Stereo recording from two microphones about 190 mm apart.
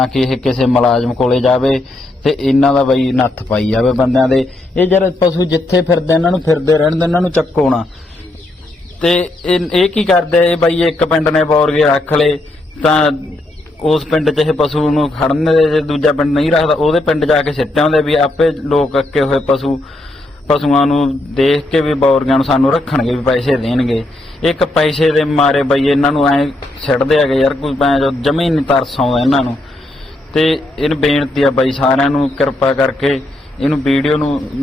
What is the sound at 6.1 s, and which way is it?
A man's voice, centre (ahead or behind).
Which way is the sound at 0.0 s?
Centre (ahead or behind).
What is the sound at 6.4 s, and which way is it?
A man's voice, 15° left (ahead or behind).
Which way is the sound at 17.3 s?
Centre (ahead or behind).